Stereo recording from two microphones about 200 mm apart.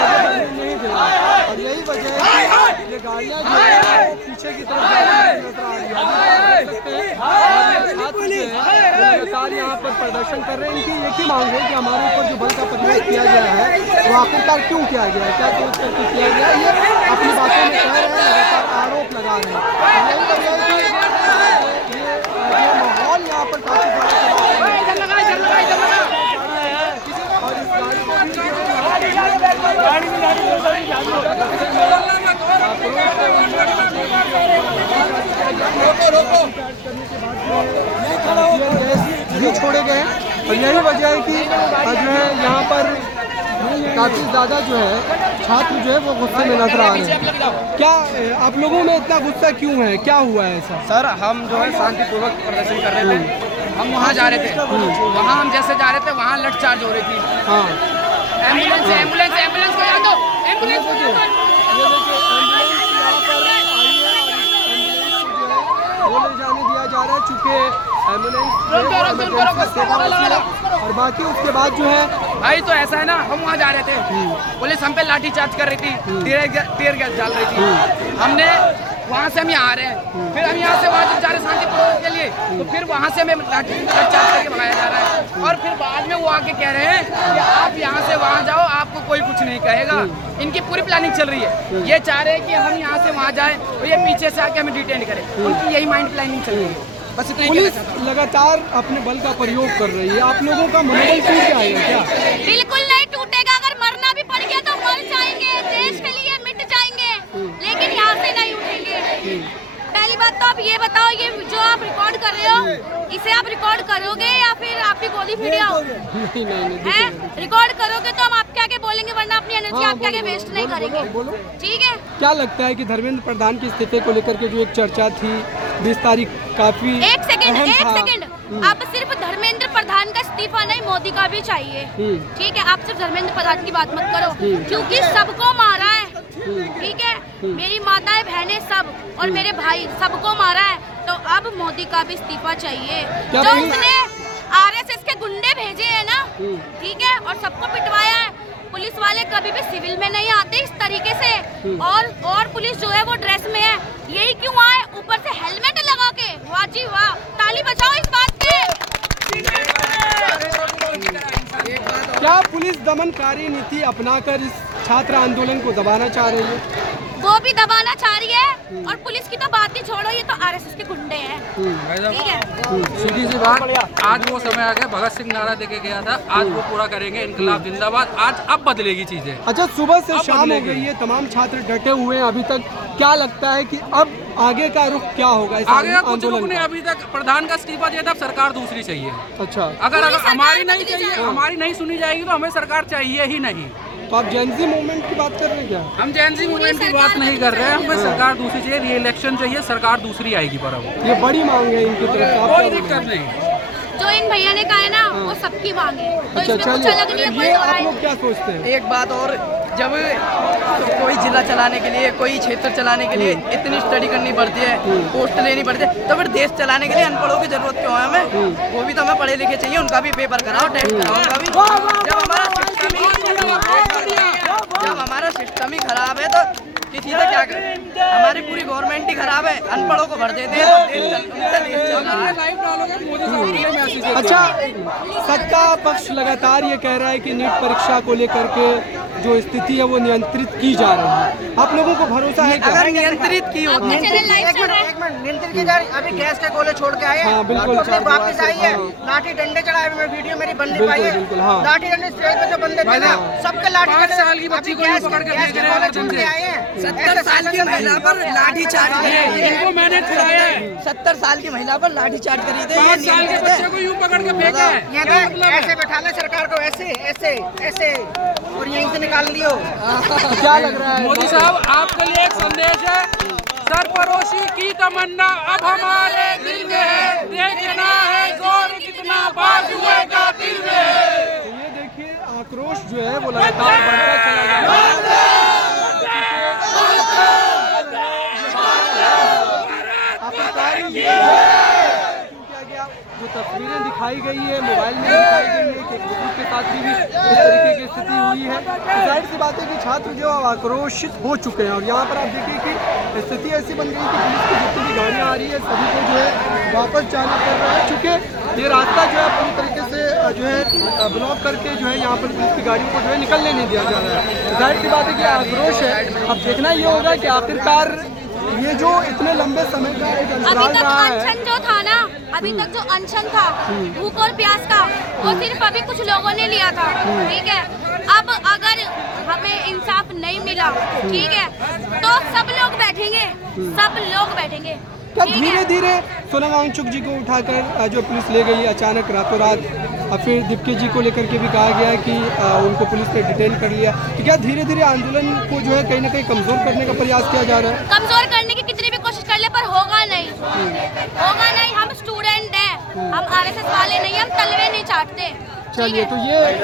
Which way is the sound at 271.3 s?
25° left (ahead or behind).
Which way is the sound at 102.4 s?
5° right (ahead or behind).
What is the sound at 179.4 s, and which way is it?
A man's voice, 20° right (ahead or behind).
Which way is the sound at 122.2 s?
30° right (ahead or behind).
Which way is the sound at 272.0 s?
35° left (ahead or behind).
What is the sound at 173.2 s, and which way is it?
Speech, 15° left (ahead or behind).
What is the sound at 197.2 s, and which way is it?
Speech, 15° left (ahead or behind).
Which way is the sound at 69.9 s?
25° left (ahead or behind).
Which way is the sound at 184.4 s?
30° right (ahead or behind).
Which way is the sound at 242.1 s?
35° right (ahead or behind).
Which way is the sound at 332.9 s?
10° left (ahead or behind).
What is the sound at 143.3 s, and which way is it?
Speech, 30° right (ahead or behind).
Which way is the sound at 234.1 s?
20° right (ahead or behind).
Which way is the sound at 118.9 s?
Centre (ahead or behind).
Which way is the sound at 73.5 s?
10° right (ahead or behind).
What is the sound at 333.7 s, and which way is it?
Speech, 10° left (ahead or behind).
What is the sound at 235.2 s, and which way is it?
Speech, 35° right (ahead or behind).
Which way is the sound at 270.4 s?
20° right (ahead or behind).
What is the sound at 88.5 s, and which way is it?
A man's voice, 5° right (ahead or behind).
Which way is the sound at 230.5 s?
35° right (ahead or behind).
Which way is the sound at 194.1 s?
30° right (ahead or behind).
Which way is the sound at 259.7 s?
40° left (ahead or behind).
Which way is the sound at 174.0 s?
Centre (ahead or behind).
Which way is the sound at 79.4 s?
Centre (ahead or behind).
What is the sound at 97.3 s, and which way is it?
Speech, 30° right (ahead or behind).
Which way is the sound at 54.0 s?
5° right (ahead or behind).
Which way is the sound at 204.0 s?
5° right (ahead or behind).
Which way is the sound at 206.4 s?
20° right (ahead or behind).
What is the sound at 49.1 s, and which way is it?
Speech, 45° right (ahead or behind).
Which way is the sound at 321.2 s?
Centre (ahead or behind).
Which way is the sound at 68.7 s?
5° left (ahead or behind).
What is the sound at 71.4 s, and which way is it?
Speech, 15° right (ahead or behind).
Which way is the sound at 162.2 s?
30° right (ahead or behind).